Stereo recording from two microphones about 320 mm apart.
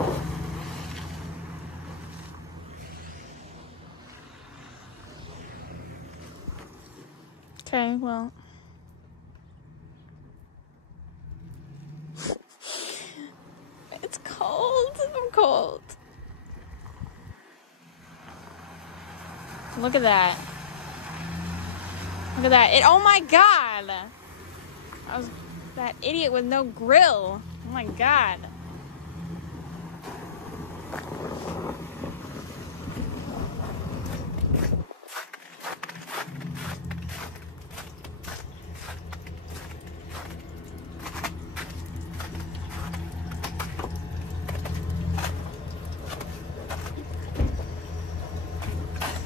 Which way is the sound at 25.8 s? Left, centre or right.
Centre.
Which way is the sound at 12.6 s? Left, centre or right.
Centre.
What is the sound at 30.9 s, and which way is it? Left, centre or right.
Vehicle, centre.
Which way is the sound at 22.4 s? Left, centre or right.
Centre.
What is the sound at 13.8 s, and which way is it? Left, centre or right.
Wail, left.